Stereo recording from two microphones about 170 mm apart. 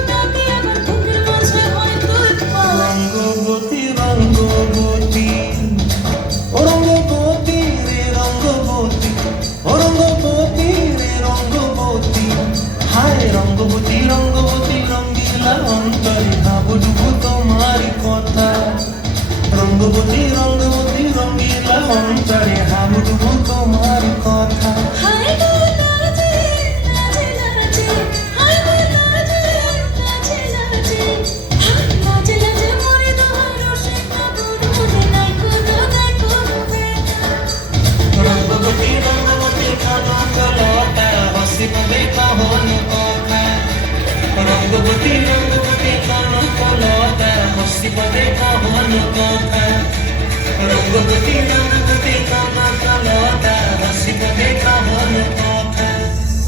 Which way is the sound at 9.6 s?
25° right (ahead or behind).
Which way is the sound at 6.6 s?
30° right (ahead or behind).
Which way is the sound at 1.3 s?
25° right (ahead or behind).